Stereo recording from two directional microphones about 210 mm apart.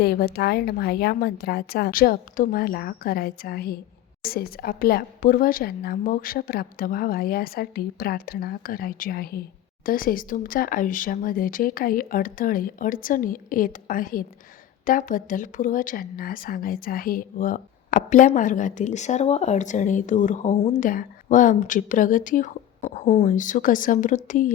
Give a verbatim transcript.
देवताय नमः या मंत्राचा जप तुम्हाला करायचा आहे. तसेच आपल्या पूर्वजांना मोक्ष प्राप्त व्हावा यासाठी प्रार्थना करायची आहे. तसेच तुमच्या आयुष्यामध्ये जे काही अडथळे अडचणी येत आहेत त्याबद्दल पूर्वजांना सांगायचं आहे व आपल्या मार्गातील सर्व अडचणी दूर होऊन द्या व आमची प्रगती होऊन सुख समृद्धी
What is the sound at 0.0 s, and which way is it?
A woman's voice, 45° left (ahead or behind).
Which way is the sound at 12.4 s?
40° left (ahead or behind).